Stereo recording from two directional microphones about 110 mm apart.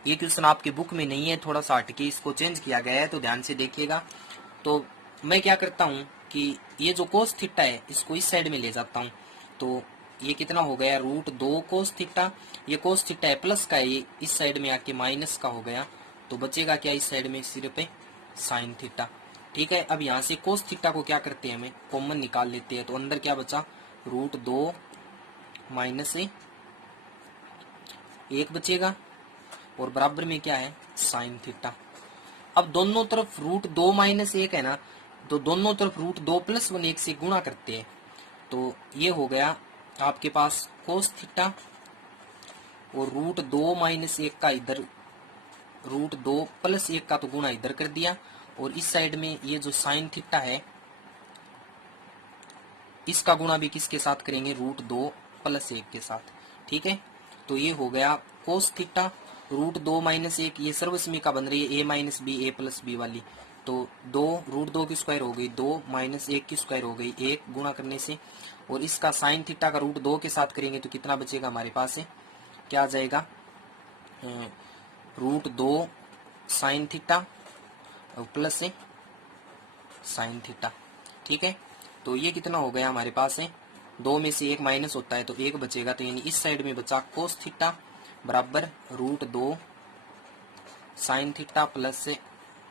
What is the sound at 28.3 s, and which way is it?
Speech, 55° left (ahead or behind).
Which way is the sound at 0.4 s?
5° left (ahead or behind).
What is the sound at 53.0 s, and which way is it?
Speech, 45° left (ahead or behind).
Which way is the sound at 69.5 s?
45° left (ahead or behind).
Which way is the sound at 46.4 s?
50° left (ahead or behind).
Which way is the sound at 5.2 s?
60° left (ahead or behind).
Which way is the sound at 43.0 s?
60° left (ahead or behind).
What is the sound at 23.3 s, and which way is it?
Speech, 55° left (ahead or behind).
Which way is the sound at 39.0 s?
60° left (ahead or behind).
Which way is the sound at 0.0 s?
25° left (ahead or behind).